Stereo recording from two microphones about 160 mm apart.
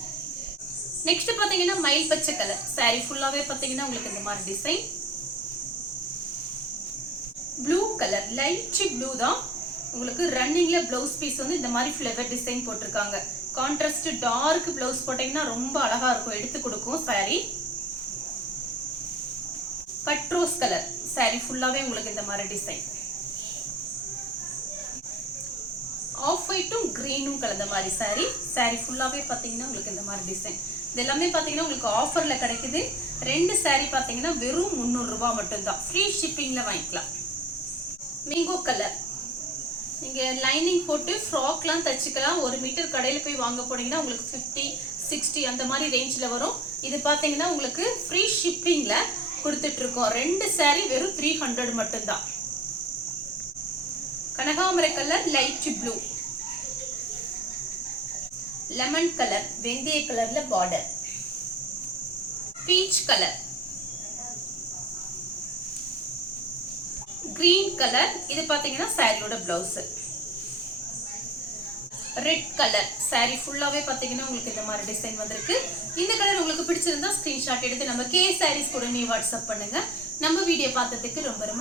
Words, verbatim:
Next பாத்தீங்கன்னா மயில் பச்சை கலர் saree ஃபுல்லாவே பாத்தீங்கன்னா உங்களுக்கு இந்த மாதிரி design. Blue colour light blue தான். உங்களுக்கு ரன்னிங்ல ப்ளவுஸ் பீஸ் வந்து இந்த மாதிரி ஃப்ளவர் டிசைன் போட்டிருக்காங்க. கான்ட்ராஸ்ட் டார்க் ப்ளவுஸ் போட்டீங்கன்னா ரொம்ப அழகா இருக்கும், எடுத்து கொடுக்கும் saree. Cut rose colour saree ஃபுல்லாவே உங்களுக்கு இந்த மாதிரி டிசைன். ஆஃப் ஒயிட்டும் கிரீனும் கலந்த மாதிரி saree. saree ஃபுல்லாவே பாத்தீங்கன்னா உங்களுக்கு இந்த மாதிரி டிசைன். இது எல்லாமே பாத்தீங்கன்னா உங்களுக்கு ஆஃபர்ல கிடைக்குது. ரெண்டு saree பாத்தீங்கன்னா வெறும் முந்நூறு ரூபாய் மட்டும் தான். ஃப்ரீ ஷிப்பிங்ல வாங்கிக்கலாம். மேங்கோ கலர் நீங்க லைனிங் போட்டு ஃப்ராக்லாம் தச்சுக்கலாம். ஒரு மீட்டர் கடையில போய் வாங்க போனீங்கன்னா உங்களுக்கு ஃபிஃப்டி சிக்ஸ்டி அந்த மாதிரி ரேஞ்ச்ல வரும். இது பாத்தீங்கன்னா உங்களுக்கு ஃப்ரீ ஷிப்பிங்ல கொடுத்துட்டு இருக்கோம். ரெண்டு saree வெறும் த்ரீ ஹண்ட்ரட் மட்டும் தான். கனகாமரை colour light blue. Lemon colour வெந்தய கலர்ல border. Peach colour. Green colour இது பாத்தீங்கன்னா சாரியோட பிளவுஸ். ரெட் கலர் saree ஃபுல்லாவே பாத்தீங்கன்னா உங்களுக்கு இந்த மாதிரி டிசைன் வந்திருக்கு. இந்த கலர் உங்களுக்கு பிடிச்சிருந்தா ஸ்கிரீன்ஷாட் எடுத்து நம்ம கே சாரீஸ் கூட நீ வாட்ஸ்அப் பண்ணுங்க. நம்ம வீடியோ பார்த்ததுக்கு ரொம்ப ரொம்ப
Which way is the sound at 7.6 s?
15° left (ahead or behind).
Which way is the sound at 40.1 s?
10° left (ahead or behind).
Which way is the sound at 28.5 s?
15° left (ahead or behind).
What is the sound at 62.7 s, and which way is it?
A woman's voice, 10° left (ahead or behind).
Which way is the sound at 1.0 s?
10° left (ahead or behind).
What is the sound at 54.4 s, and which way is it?
A woman's voice, 10° left (ahead or behind).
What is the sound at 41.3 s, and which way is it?
A woman's voice, 20° left (ahead or behind).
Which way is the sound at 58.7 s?
15° left (ahead or behind).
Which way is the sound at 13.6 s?
10° left (ahead or behind).